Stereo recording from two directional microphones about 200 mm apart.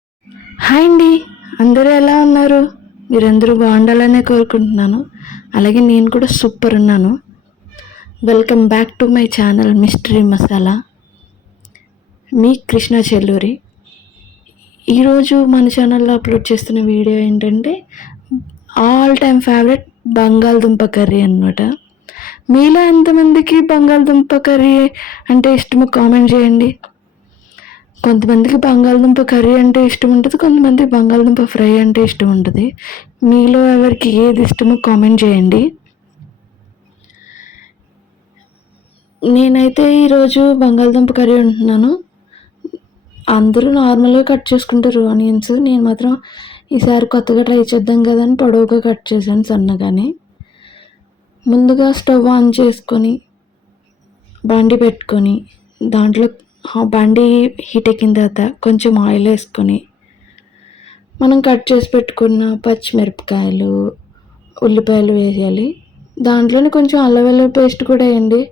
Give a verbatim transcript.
Hi అండి, అందరూ ఎలా ఉన్నారు? మీరందరూ బాగుండాలనే కోరుకుంటున్నాను. అలాగే నేను కూడా సూపర్ ఉన్నాను. Welcome back to my channel mystery masala. మీ కృష్ణ చెల్లూరి. ఈరోజు మన ఛానల్లో అప్లోడ్ చేస్తున్న వీడియో ఏంటంటే ఆల్ టైమ్ ఫేవరెట్ బంగాళదుంప కర్రీ అన్నమాట. మీలో ఎంతమందికి బంగాళదుంప కర్రీ అంటే ఇష్టమో కామెంట్ చేయండి. కొంతమందికి బంగాళదుంప కర్రీ అంటే ఇష్టం ఉంటుంది, కొంతమందికి బంగాళదుంప ఫ్రై అంటే ఇష్టం ఉంటుంది. మీలో ఎవరికి ఏది ఇష్టమో కామెంట్ చేయండి. నేనైతే ఈరోజు బంగాళదుంప కర్రీ ఉంటున్నాను. అందరూ నార్మల్గా కట్ చేసుకుంటారు ఆనియన్స్, నేను మాత్రం ఈసారి కొత్తగా ట్రై చేద్దాం కదా అని పొడవుగా కట్ చేశాను సన్నగానే. ముందుగా స్టవ్ ఆన్ చేసుకొని బాండి పెట్టుకొని దాంట్లో బాండి హీట్ ఎక్కిన తర్వాత కొంచెం ఆయిల్ వేసుకొని మనం కట్ చేసి పెట్టుకున్న పచ్చిమిరపకాయలు, ఉల్లిపాయలు వేయాలి. దాంట్లోనే కొంచెం అల్లం వెల్లుల్లి పేస్ట్ కూడా వేయండి.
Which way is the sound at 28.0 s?
45° left (ahead or behind).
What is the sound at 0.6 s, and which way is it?
Speech, 45° left (ahead or behind).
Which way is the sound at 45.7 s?
25° left (ahead or behind).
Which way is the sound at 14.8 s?
40° left (ahead or behind).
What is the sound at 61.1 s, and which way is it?
Speech, 25° left (ahead or behind).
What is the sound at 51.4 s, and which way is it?
Speech, 20° left (ahead or behind).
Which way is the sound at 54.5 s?
30° left (ahead or behind).